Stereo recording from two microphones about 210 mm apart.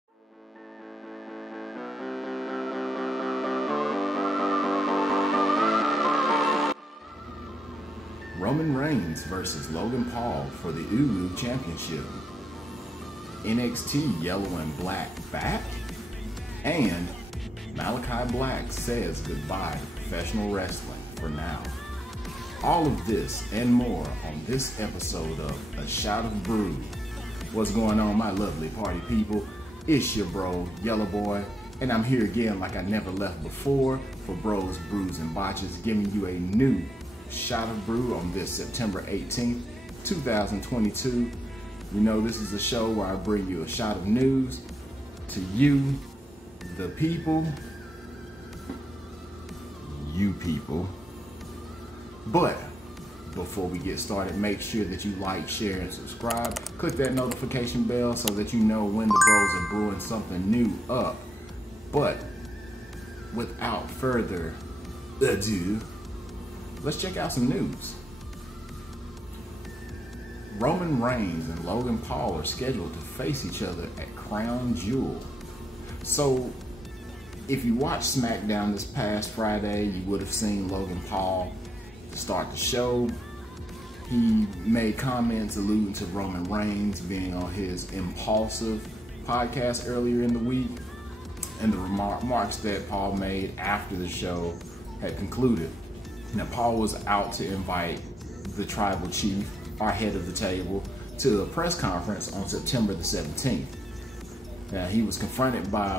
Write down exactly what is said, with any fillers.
Roman Reigns versus Logan Paul for the U W Championship. N X T Yellow and Black back? And Malachi Black says goodbye to professional wrestling for now. All of this and more on this episode of A Shot of Brew. What's going on, my lovely party people? It's your bro, Yellow Boy, and I'm here again like I never left before for Bros, Brews, and Botches, giving you a new shot of brew on this September eighteenth, two thousand twenty-two. You know, this is a show where I bring you a shot of news to you, the people, you people. But before we get started, make sure that you like, share, and subscribe. Click that notification bell so that you know when the bros are brewing something new up. But without further ado, let's check out some news. Roman Reigns and Logan Paul are scheduled to face each other at Crown Jewel. So, if you watched SmackDown this past Friday, you would have seen Logan Paul start the show. He made comments alluding to Roman Reigns being on his Impulsive podcast earlier in the week, and the remarks that Paul made after the show had concluded. Now, Paul was out to invite the tribal chief, our head of the table, to a press conference on September the seventeenth. Now, he was confronted by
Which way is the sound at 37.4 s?
10° left (ahead or behind).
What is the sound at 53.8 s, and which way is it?
Speech, 10° left (ahead or behind).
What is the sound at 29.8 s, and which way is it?
Speech, 10° left (ahead or behind).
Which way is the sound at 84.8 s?
10° left (ahead or behind).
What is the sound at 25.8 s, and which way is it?
Speech, 10° left (ahead or behind).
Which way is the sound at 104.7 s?
10° left (ahead or behind).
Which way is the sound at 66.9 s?
10° left (ahead or behind).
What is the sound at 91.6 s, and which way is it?
Speech, 10° left (ahead or behind).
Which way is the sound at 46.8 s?
10° left (ahead or behind).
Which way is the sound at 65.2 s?
10° left (ahead or behind).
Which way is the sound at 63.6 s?
10° left (ahead or behind).